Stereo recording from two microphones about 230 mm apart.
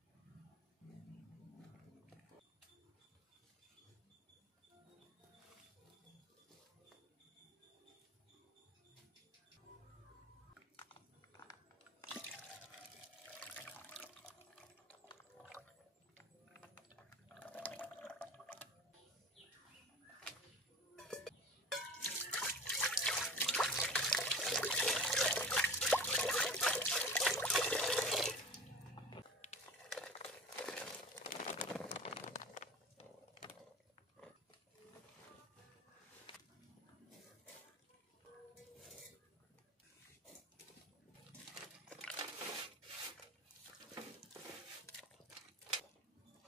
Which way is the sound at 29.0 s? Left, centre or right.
Left.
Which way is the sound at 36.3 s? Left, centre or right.
Left.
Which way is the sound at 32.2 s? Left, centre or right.
Left.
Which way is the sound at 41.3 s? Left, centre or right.
Centre.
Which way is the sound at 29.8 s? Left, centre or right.
Centre.